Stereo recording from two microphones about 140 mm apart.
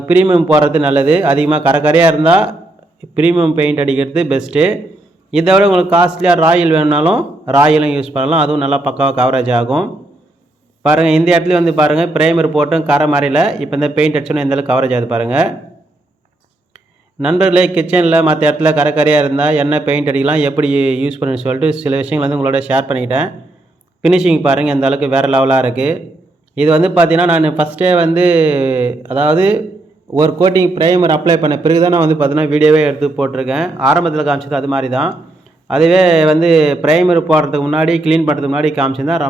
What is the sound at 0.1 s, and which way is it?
A man's voice, 10° right (ahead or behind).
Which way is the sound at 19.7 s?
10° right (ahead or behind).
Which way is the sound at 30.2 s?
20° right (ahead or behind).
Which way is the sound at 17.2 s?
5° right (ahead or behind).